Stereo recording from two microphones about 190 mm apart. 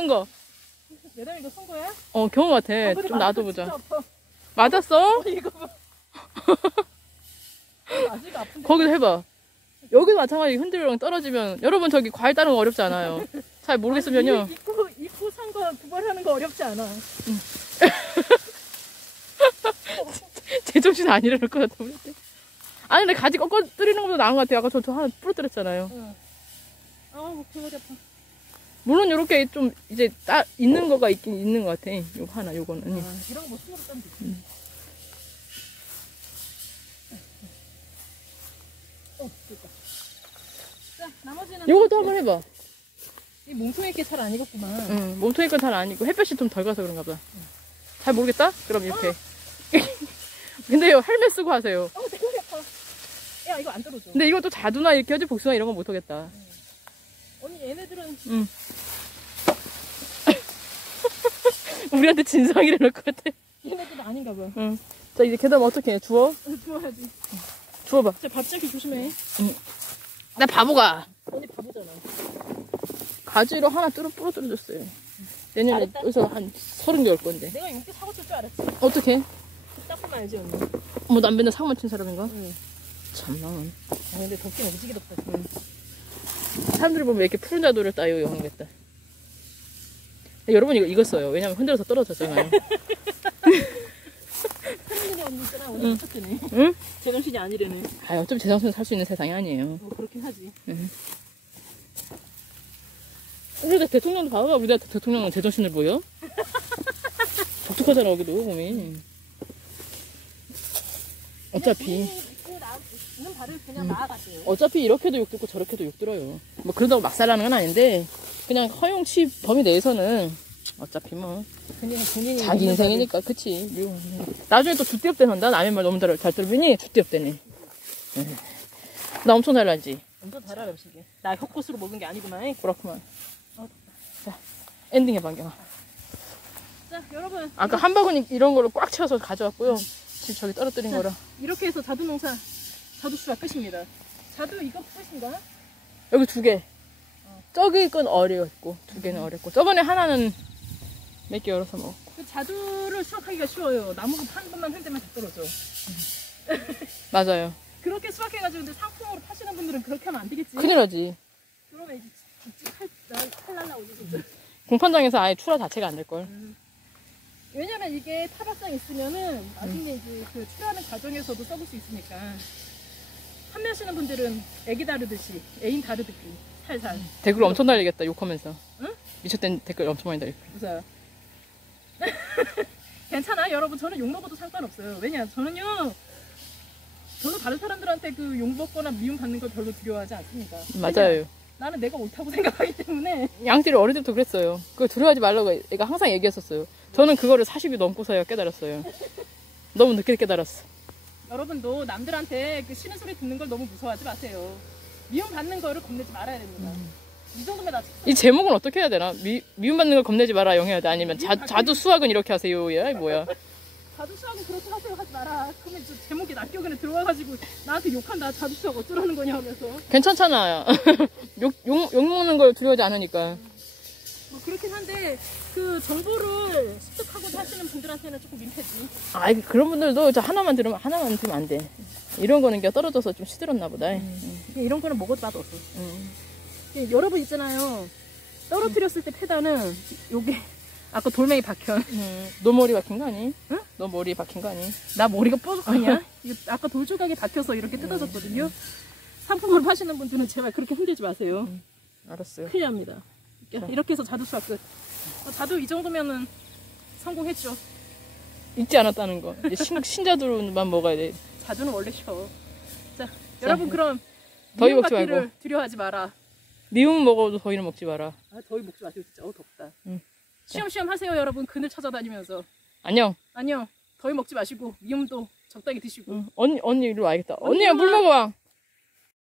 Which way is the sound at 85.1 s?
Centre (ahead or behind).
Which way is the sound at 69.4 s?
35° right (ahead or behind).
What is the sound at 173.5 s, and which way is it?
Speech, 5° right (ahead or behind).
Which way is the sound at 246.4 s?
15° right (ahead or behind).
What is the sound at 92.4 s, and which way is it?
Speech, 40° right (ahead or behind).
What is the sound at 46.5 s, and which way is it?
Speech, 5° right (ahead or behind).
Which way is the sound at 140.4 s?
Centre (ahead or behind).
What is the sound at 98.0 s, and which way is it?
Speech, 20° right (ahead or behind).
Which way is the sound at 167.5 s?
5° right (ahead or behind).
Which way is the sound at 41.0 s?
10° left (ahead or behind).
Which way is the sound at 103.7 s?
30° right (ahead or behind).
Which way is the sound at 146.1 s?
10° right (ahead or behind).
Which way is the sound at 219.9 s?
15° right (ahead or behind).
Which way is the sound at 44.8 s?
Centre (ahead or behind).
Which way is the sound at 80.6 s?
5° right (ahead or behind).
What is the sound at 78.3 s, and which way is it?
Speech, 25° right (ahead or behind).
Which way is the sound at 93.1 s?
45° right (ahead or behind).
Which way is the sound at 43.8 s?
45° left (ahead or behind).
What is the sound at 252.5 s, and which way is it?
Speech, 30° right (ahead or behind).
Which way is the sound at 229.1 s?
Centre (ahead or behind).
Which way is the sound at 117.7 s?
30° left (ahead or behind).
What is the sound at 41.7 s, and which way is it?
Speech, 30° right (ahead or behind).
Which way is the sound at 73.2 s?
15° right (ahead or behind).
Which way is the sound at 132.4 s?
10° left (ahead or behind).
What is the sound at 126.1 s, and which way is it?
Speech, 10° left (ahead or behind).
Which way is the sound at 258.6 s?
5° right (ahead or behind).